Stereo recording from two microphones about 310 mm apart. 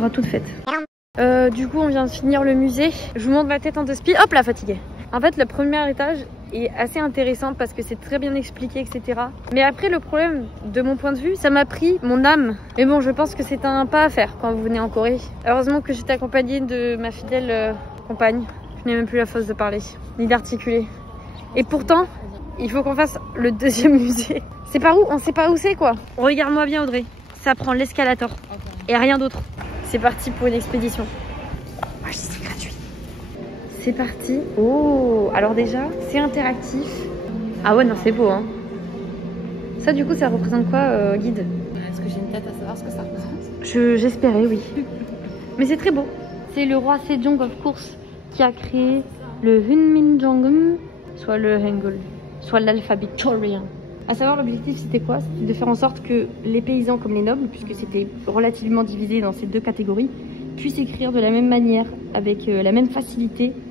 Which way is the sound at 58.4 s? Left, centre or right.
Centre.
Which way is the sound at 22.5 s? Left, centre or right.
Centre.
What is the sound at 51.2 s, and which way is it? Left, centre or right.
A woman's voice, centre.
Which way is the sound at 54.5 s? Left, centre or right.
Centre.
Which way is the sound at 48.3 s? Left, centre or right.
Centre.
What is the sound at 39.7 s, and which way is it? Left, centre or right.
A woman's voice, centre.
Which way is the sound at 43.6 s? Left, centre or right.
Centre.